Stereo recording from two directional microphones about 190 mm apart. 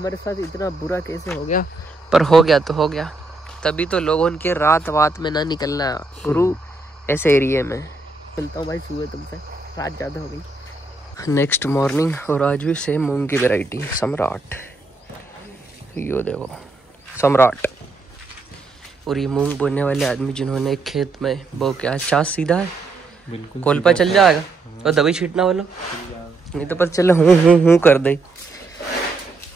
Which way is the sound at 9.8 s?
15° left (ahead or behind).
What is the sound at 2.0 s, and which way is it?
Speech, centre (ahead or behind).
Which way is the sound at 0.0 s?
15° left (ahead or behind).